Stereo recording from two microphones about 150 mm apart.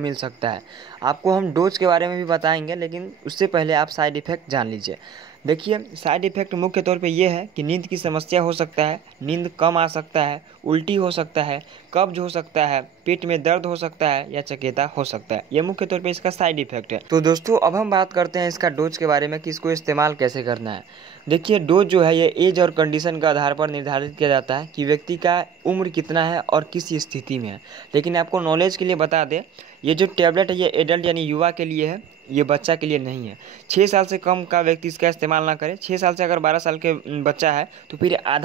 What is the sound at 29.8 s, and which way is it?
Speech, 30° right (ahead or behind).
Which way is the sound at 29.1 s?
55° right (ahead or behind).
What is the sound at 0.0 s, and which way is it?
Speech, 30° right (ahead or behind).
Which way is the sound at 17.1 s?
25° right (ahead or behind).